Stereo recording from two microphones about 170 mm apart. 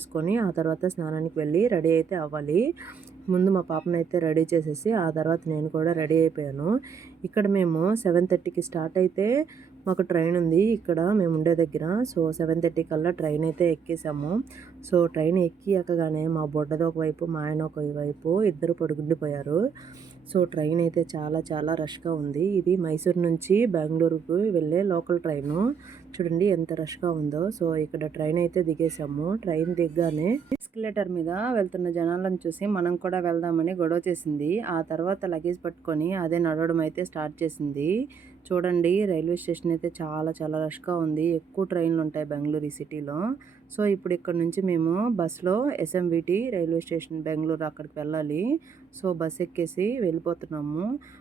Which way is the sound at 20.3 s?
30° right (ahead or behind).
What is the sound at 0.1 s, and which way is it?
A woman's voice, 10° right (ahead or behind).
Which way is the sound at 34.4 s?
10° right (ahead or behind).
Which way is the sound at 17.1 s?
15° right (ahead or behind).